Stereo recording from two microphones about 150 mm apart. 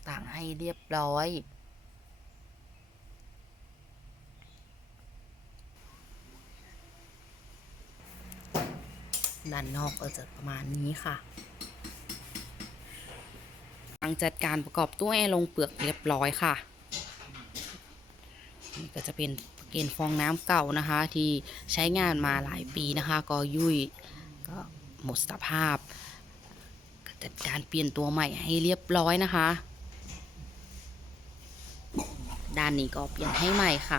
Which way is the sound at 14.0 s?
Centre (ahead or behind).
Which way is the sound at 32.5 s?
5° right (ahead or behind).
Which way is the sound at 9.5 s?
15° left (ahead or behind).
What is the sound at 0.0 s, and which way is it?
A woman's voice, 20° right (ahead or behind).